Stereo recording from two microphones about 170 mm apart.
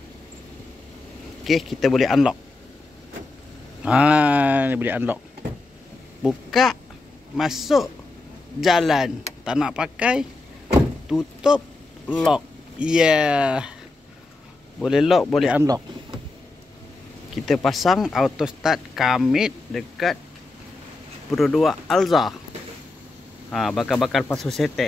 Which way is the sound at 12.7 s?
5° right (ahead or behind).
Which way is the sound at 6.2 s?
Centre (ahead or behind).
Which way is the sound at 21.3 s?
Centre (ahead or behind).